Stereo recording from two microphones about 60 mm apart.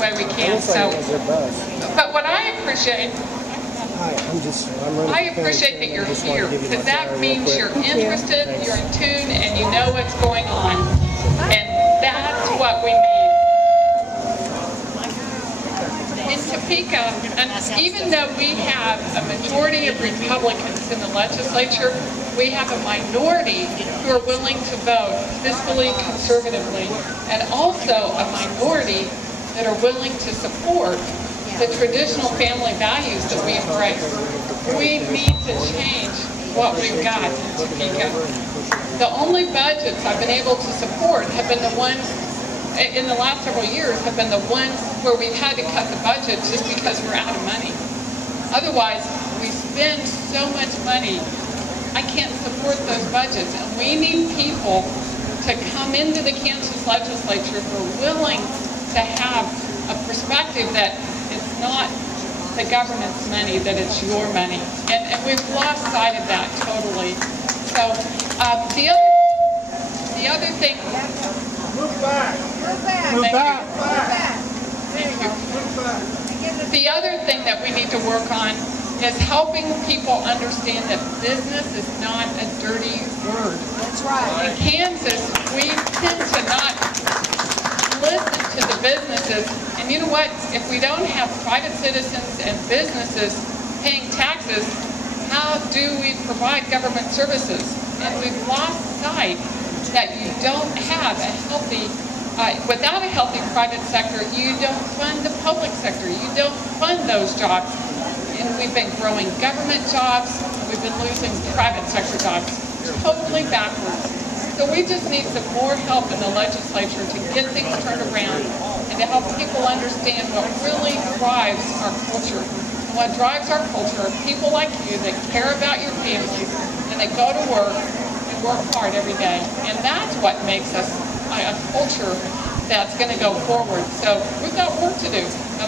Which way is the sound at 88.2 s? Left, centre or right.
Centre.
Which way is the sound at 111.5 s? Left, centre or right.
Right.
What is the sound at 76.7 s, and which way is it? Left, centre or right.
Speech, right.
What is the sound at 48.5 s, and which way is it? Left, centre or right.
Speech, right.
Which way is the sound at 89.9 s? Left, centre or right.
Right.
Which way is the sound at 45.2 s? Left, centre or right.
Centre.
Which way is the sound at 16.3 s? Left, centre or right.
Centre.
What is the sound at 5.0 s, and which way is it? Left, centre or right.
A woman's voice, right.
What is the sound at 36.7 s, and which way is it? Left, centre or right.
A woman's voice, centre.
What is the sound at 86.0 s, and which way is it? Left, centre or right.
Speech, right.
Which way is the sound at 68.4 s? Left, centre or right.
Right.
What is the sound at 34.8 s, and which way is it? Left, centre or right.
Speech, centre.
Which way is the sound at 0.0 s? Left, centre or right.
Centre.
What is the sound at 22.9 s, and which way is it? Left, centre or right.
A woman's voice, right.